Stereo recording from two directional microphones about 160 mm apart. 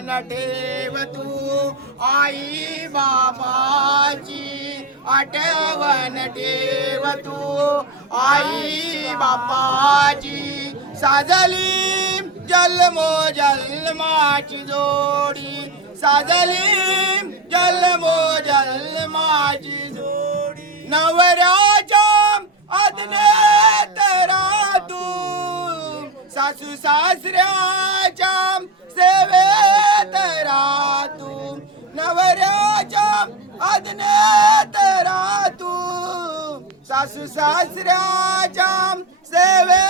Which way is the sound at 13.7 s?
45° right (ahead or behind).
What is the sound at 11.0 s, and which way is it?
Speech, 25° right (ahead or behind).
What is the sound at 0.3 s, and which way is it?
Music, 35° right (ahead or behind).